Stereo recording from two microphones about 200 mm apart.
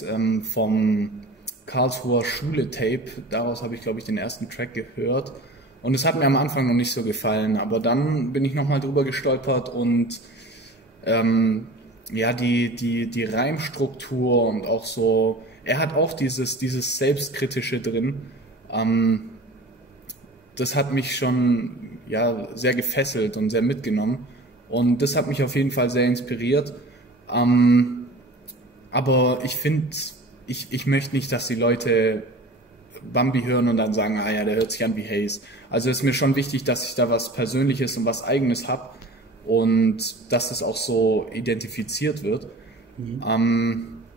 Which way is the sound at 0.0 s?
55° left (ahead or behind).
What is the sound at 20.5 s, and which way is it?
Speech, 60° left (ahead or behind).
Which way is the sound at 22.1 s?
60° left (ahead or behind).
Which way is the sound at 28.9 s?
55° left (ahead or behind).